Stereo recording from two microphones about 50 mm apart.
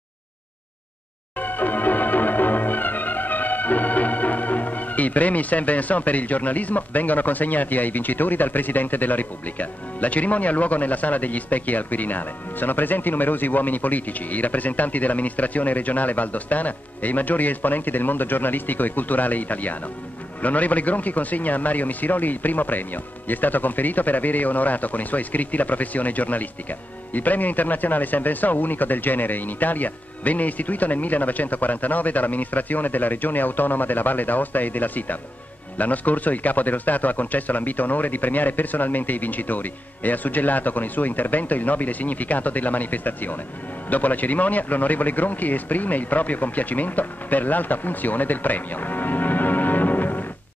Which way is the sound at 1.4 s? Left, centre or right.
Left.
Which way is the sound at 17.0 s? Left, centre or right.
Left.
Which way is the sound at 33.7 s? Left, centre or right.
Left.